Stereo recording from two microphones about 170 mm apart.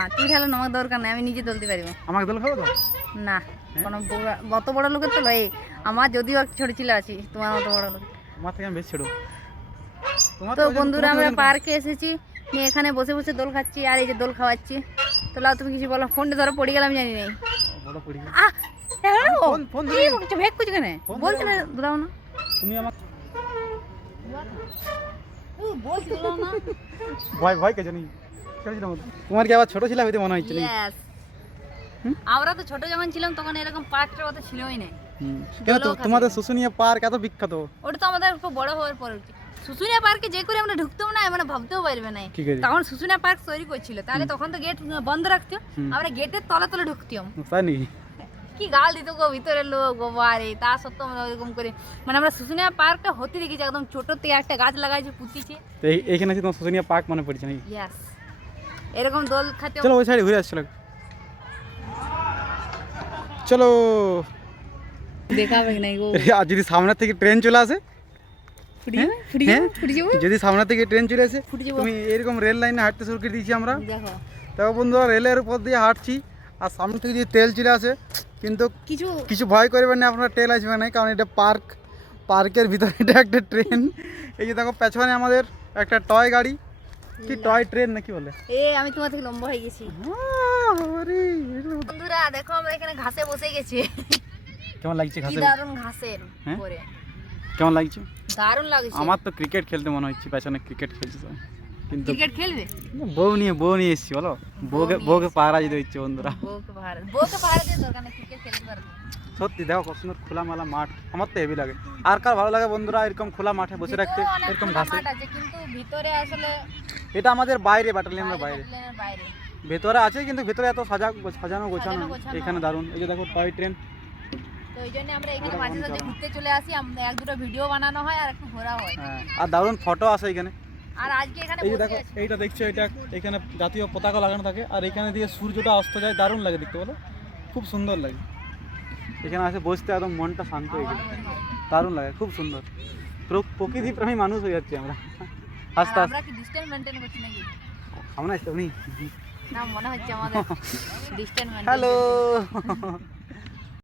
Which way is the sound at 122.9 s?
35° left (ahead or behind).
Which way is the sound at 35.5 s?
25° right (ahead or behind).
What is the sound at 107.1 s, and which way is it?
Speech, 20° left (ahead or behind).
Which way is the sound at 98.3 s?
25° right (ahead or behind).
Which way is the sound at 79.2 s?
5° right (ahead or behind).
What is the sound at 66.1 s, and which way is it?
Speech, 5° left (ahead or behind).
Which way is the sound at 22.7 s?
25° right (ahead or behind).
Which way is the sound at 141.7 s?
15° left (ahead or behind).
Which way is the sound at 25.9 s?
35° right (ahead or behind).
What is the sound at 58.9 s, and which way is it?
A woman's voice, 15° right (ahead or behind).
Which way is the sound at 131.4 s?
15° left (ahead or behind).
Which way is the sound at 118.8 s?
30° right (ahead or behind).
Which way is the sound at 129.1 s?
Centre (ahead or behind).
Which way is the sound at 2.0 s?
5° left (ahead or behind).